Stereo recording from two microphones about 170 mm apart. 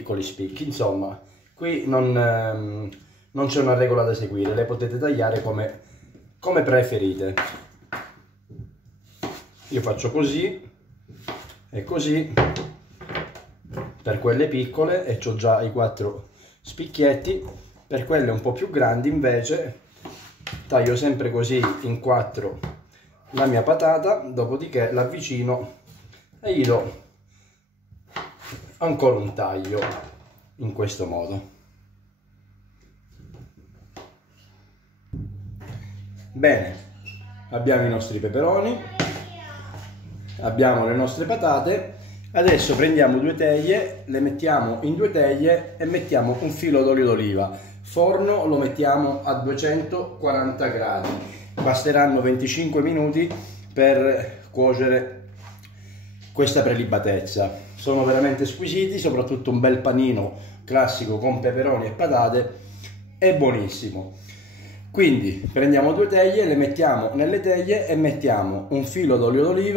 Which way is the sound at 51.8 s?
60° left (ahead or behind).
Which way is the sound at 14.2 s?
35° left (ahead or behind).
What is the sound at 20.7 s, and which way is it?
Speech, 40° left (ahead or behind).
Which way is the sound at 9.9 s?
40° left (ahead or behind).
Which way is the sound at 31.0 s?
45° left (ahead or behind).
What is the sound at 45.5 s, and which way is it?
Speech, 65° left (ahead or behind).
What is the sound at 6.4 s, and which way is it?
Speech, 30° left (ahead or behind).